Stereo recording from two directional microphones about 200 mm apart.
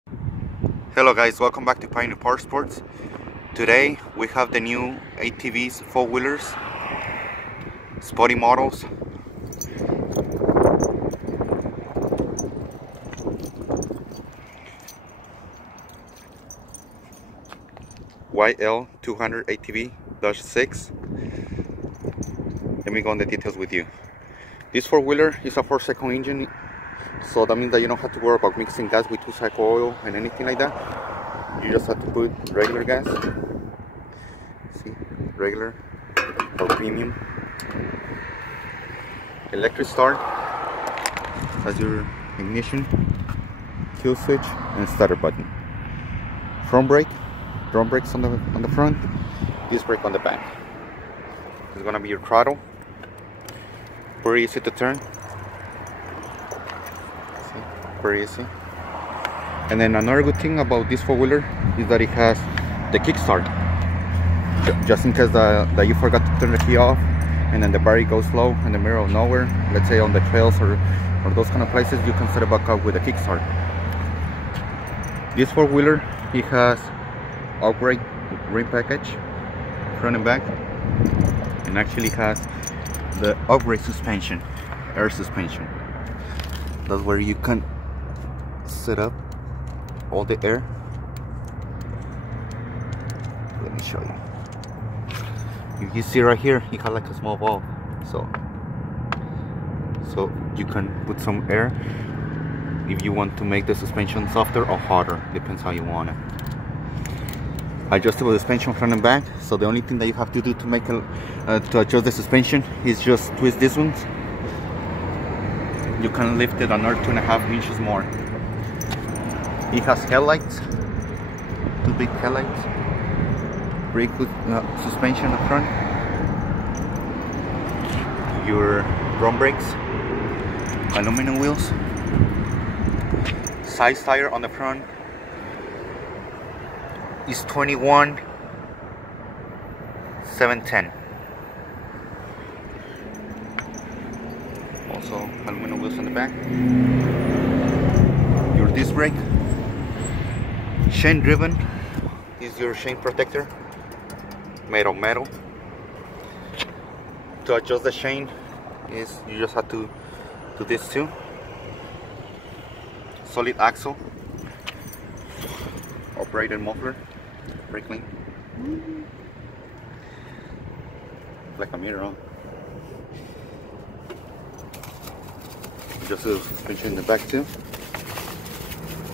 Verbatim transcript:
Hello guys, welcome back to Pioneer Powersports. Today we have the new A T Vs, four-wheelers, sporty models. Y L two hundred A T V dash six. Let me go on the details with you. This four-wheeler is a four-cycle engine, so that means that you don't have to worry about mixing gas with two-cycle oil and anything like that. You just have to put regular gas. See, regular or premium. Electric start has your ignition, kill switch, and starter button. Front brake, drum brakes on the on the front, disc brake on the back. It's gonna be your throttle. Very easy to turn. See, very easy. And then another good thing about this four-wheeler is that it has the kickstart. Just in case that, that you forgot to turn the key off, and then the battery goes low in the middle of nowhere, let's say on the trails or, or those kind of places, you can set it back up with a kickstart. This four-wheeler, it has upgrade rim package, front and back, and actually has the upgrade suspension, air suspension. That's where you can set up all the air. Let me show you. If you see right here, it has like a small valve, so so you can put some air if you want to make the suspension softer or harder, depends how you want it. Adjustable suspension front and back, so the only thing that you have to do to make a, uh, to adjust the suspension is just twist this one. You can lift it another two and a half inches more. It has headlights, two big headlights, very good uh, suspension up front, your drum brakes, aluminum wheels, size tire on the front is twenty-one seven ten. Also aluminum wheels on the back. Your disc brake, chain driven, is your chain protector, made of metal. To adjust the chain is you just have to do this too. Solid axle, operated muffler, brake clean. Like a mirror on. Just a suspension in the back too.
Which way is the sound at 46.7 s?
15° left (ahead or behind).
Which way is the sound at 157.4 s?
Centre (ahead or behind).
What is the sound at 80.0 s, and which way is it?
Speech, 5° left (ahead or behind).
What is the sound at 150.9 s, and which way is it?
Speech, centre (ahead or behind).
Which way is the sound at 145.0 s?
Centre (ahead or behind).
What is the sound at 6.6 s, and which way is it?
Vehicle, 35° left (ahead or behind).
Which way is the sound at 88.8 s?
20° right (ahead or behind).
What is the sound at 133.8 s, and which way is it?
Speech, centre (ahead or behind).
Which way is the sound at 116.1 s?
5° right (ahead or behind).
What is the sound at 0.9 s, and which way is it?
Speech, centre (ahead or behind).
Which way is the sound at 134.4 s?
Centre (ahead or behind).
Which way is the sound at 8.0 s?
Centre (ahead or behind).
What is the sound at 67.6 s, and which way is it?
Speech, 10° left (ahead or behind).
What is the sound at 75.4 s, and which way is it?
Speech, 5° left (ahead or behind).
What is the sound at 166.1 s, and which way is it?
Speech, 10° left (ahead or behind).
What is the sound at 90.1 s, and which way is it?
Speech, 20° right (ahead or behind).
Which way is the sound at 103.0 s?
5° left (ahead or behind).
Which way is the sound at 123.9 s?
10° right (ahead or behind).